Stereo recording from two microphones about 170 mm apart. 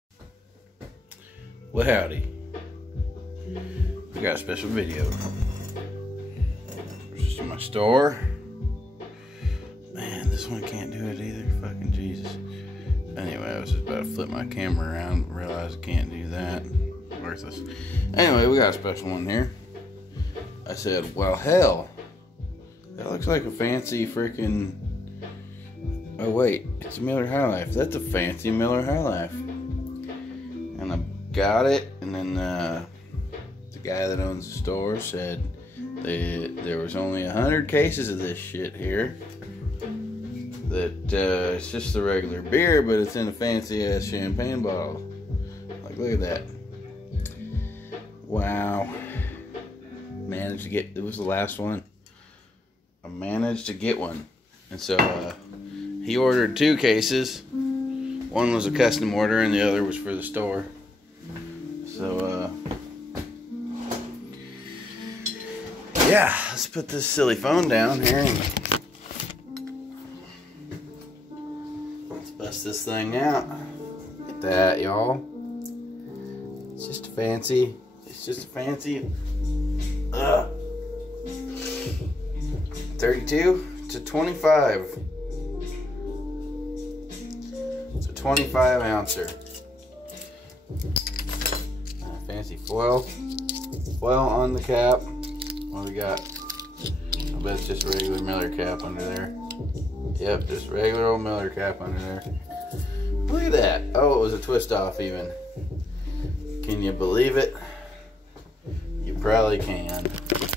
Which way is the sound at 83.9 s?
Centre (ahead or behind).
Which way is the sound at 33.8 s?
20° left (ahead or behind).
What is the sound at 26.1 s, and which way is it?
A man's voice, 10° left (ahead or behind).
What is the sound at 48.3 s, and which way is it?
Speech, 10° left (ahead or behind).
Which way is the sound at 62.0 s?
15° right (ahead or behind).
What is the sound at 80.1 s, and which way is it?
Speech, 15° left (ahead or behind).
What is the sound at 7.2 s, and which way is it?
Music, 35° right (ahead or behind).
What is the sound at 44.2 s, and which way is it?
Speech, 20° left (ahead or behind).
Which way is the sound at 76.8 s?
10° left (ahead or behind).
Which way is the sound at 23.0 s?
15° left (ahead or behind).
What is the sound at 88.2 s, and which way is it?
Speech, 5° left (ahead or behind).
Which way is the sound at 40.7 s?
5° left (ahead or behind).